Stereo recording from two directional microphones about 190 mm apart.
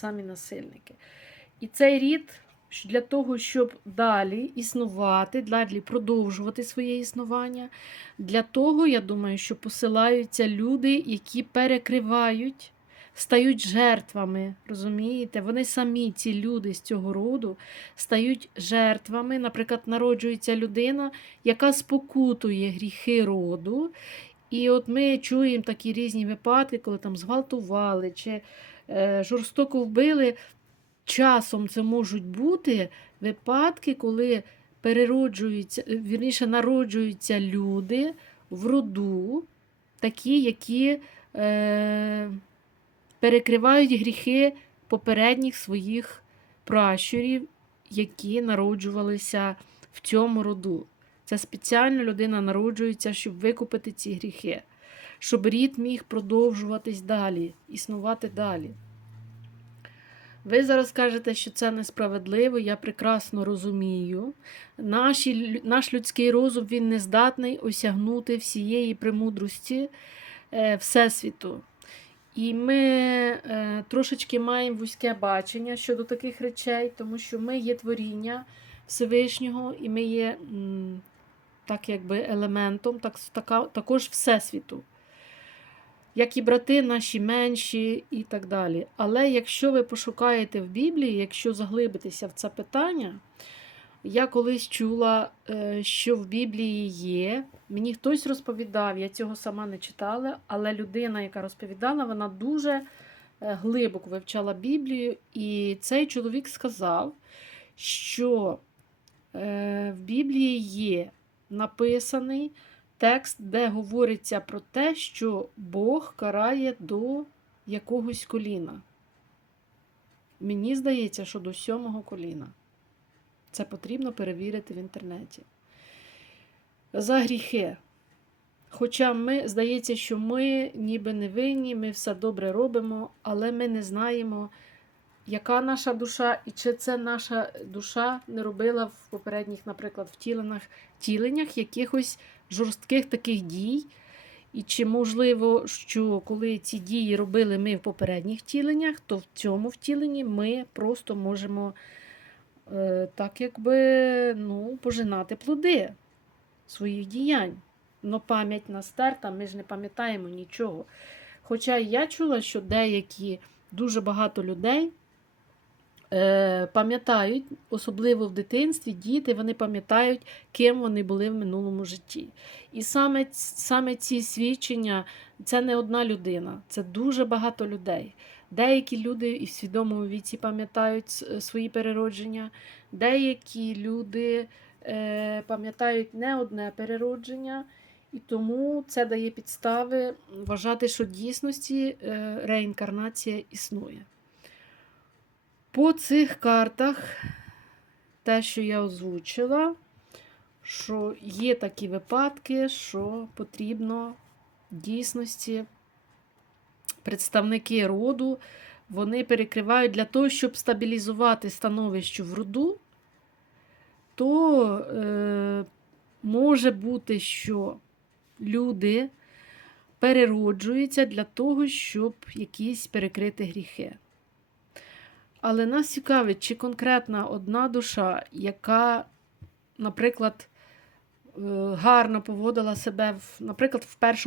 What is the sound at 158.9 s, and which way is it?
Speech, 20° right (ahead or behind).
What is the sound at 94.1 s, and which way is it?
Speech, 40° right (ahead or behind).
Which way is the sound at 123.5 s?
35° right (ahead or behind).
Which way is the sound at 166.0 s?
25° right (ahead or behind).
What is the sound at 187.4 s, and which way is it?
Speech, 20° right (ahead or behind).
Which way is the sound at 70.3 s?
40° right (ahead or behind).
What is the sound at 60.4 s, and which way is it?
Speech, 45° right (ahead or behind).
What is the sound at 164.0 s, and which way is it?
Speech, 40° right (ahead or behind).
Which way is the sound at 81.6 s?
40° right (ahead or behind).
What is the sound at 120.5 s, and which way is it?
Speech, 35° right (ahead or behind).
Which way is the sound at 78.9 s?
35° right (ahead or behind).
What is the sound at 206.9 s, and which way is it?
Speech, 45° right (ahead or behind).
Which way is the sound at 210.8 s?
50° right (ahead or behind).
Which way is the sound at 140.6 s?
40° right (ahead or behind).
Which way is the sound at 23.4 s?
45° right (ahead or behind).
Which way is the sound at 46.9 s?
50° right (ahead or behind).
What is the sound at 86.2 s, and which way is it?
Speech, 40° right (ahead or behind).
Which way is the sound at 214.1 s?
50° right (ahead or behind).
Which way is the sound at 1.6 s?
5° right (ahead or behind).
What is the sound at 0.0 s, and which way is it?
Speech, 5° left (ahead or behind).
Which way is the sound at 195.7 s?
45° right (ahead or behind).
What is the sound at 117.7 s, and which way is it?
Speech, 35° right (ahead or behind).